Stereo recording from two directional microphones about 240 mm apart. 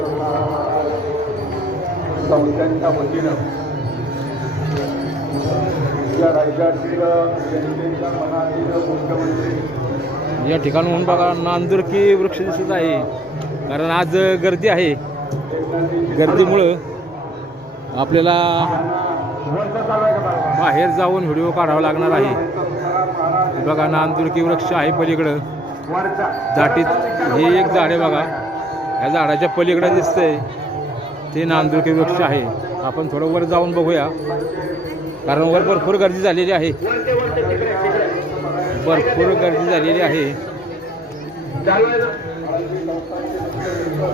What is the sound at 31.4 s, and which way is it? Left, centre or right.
A man's voice, centre.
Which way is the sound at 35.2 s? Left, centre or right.
Centre.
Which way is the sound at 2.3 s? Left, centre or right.
Centre.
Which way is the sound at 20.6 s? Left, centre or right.
Centre.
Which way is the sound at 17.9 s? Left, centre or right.
Right.